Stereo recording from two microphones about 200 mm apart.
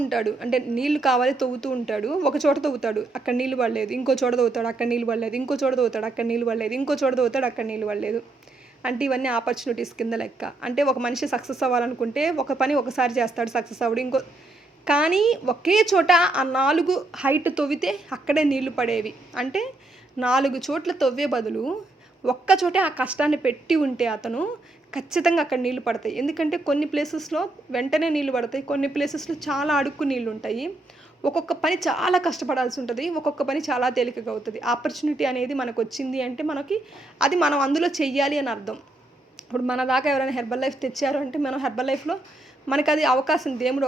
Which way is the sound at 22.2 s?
Centre (ahead or behind).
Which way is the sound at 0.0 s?
Centre (ahead or behind).